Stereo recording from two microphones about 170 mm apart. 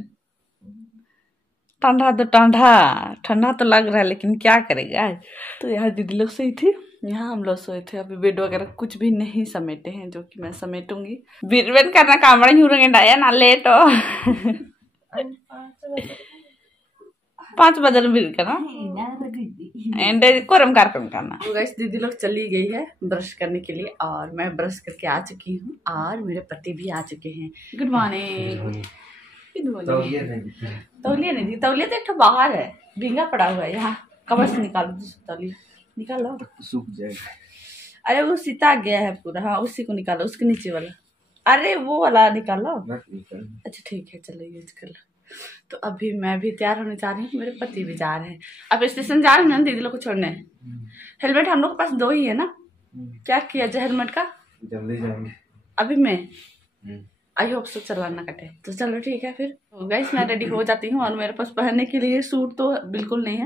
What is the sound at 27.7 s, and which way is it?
A woman's voice, 5° right (ahead or behind).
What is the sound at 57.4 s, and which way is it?
Speech, 15° right (ahead or behind).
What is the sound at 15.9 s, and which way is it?
Speech, 10° left (ahead or behind).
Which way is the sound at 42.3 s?
15° right (ahead or behind).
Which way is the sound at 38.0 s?
10° right (ahead or behind).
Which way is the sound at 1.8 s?
10° left (ahead or behind).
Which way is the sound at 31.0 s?
10° right (ahead or behind).